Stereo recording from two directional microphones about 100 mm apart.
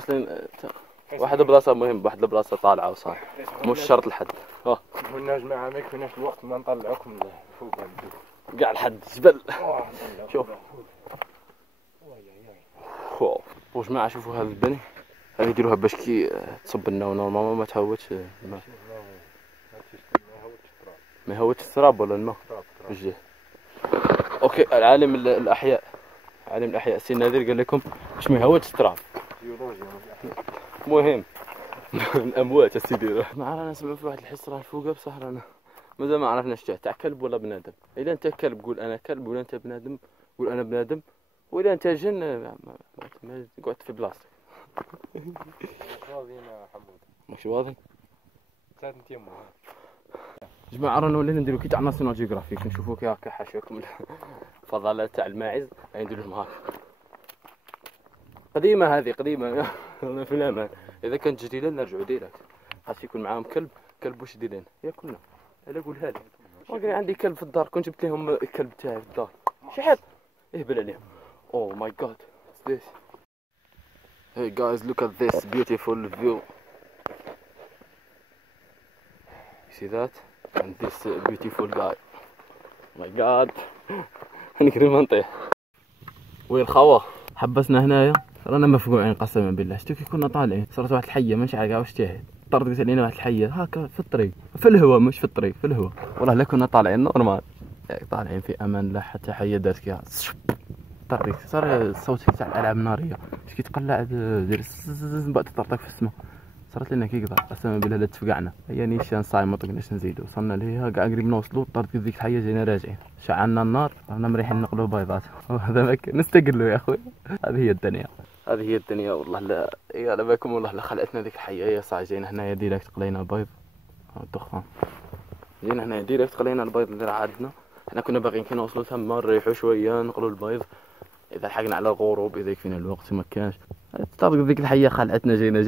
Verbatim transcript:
واحد البلاصه مهم، واحد البلاصه طالعه وصح مش شرط الحد. ها والناس مع ما يكونش الوقت ما نطلعوكم فوق كاع الحد جبل. شوف واش ما شوفوا هذا البني هذه يديروها باش كي تصب لنا ونورمالمون ما تهوتش الماء، ما يهوتش التراب ولا الماء بجيه. اوكي العالم الاحياء عالم الاحياء سي نادر قال لكم باش ما يهوتش التراب. مهم الاموات اسيدي. ما رانا نسمعوا في واحد الحصه راه فوقها بصح رانا مازال ما عرفناش تاع كلب ولا بنادم. اذا انت كلب قول انا كلب، ولا انت بنادم قول انا بنادم، ولا انت جن قعدت في بلاصتك. ماكش واضي يا حمود، ماكش واضي ثلاث ايام. جماعه رانا ولينا نديرو كي تاع ناسيونال جيوغرافيك، نشوفو كي هكا حاشاكم الفضلات تاع الماعز نديرو لهم هكا. قديمه هذه قديمه في الامان. اذا كانت جديده نرجعوا ديريكت، خاص يكون معاهم كلب. كلب واش يدير لنا ياكلنا. انا قولها لك واقيلا عندي كلب في الدار، كنت جبت لهم الكلب تاعي في الدار شحال اهبل عليهم. Oh my god, what's this? Hey guys, look at this beautiful view. You see that? And this uh, beautiful guy. Oh my god. نكري ما نطيح. وين خوا؟ حبسنا هنايا رانا مفقوعين قسما بالله. شتو كي كنا طالعين صارت واحد الحيه ماشي عارف واش تاهي، طردت علينا واحد الحيه هكا في الطريق في الهواء، مش في الطريق في الهواء. والله لا كنا طالعين نورمال طالعين في امان، لا حتى حيه دارت كيها طريق. صار الصوت تاع الالعاب الناريه اش كي تقلع دير بعد تطرطق في السماء. صارت لنا كي قطع قسما بالله لا تفقعنا. هي نيشان صايم ما طقناش نزيدو، وصلنا ليها كاع قريب نوصلو طردت ديك الحيه جينا راجعين. شعلنا النار رانا مريحين نقلو بيضات. هذا ما نستقلو يا خويا. هذه هي الدنيا، هذه هي الدنيا والله. لا يا على بالكم والله لا خلعتنا ديك الحيه. يا صاح جينا هنايا ديريكت قلينا البيض الدخان. جينا هنايا ديريكت قلينا البيض اللي راه عندنا. حنا كنا باغيين كي نوصلو ثما نريحو شويه نقلو البيض اذا لحقنا على الغروب، اذا يكفينا الوقت ما كانش. طردت ديك الحيه خلعتنا جينا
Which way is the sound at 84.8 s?
75° left (ahead or behind).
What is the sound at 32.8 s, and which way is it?
Speech, 30° right (ahead or behind).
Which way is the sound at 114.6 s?
10° right (ahead or behind).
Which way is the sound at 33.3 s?
Centre (ahead or behind).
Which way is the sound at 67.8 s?
15° left (ahead or behind).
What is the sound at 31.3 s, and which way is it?
Walk, 20° right (ahead or behind).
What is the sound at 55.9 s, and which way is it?
Speech, 5° left (ahead or behind).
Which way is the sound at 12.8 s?
Centre (ahead or behind).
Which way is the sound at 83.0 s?
80° left.